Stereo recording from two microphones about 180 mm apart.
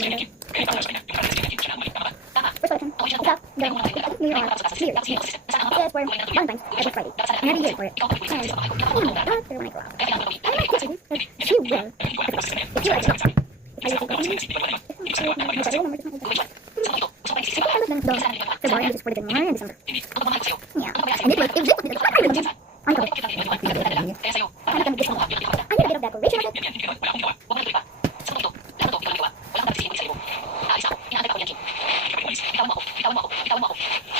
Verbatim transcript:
First collection, top, the New York, New York, says for Valentine's, every Friday. I have a year for it. And, you know, don't throw my girl. I don't like quit reading, because she will. If you are a child, if I use it, if I use it, I remember the time. I love them, though. The bar is for the January and December. Yeah, and it was, it was just the I remember on cover. I have them this one. I'm gonna get a decoration of it.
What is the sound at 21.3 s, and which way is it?
Speech, 15° left (ahead or behind).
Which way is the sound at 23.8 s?
40° left (ahead or behind).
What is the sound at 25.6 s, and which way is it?
Music, 10° left (ahead or behind).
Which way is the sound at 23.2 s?
40° left (ahead or behind).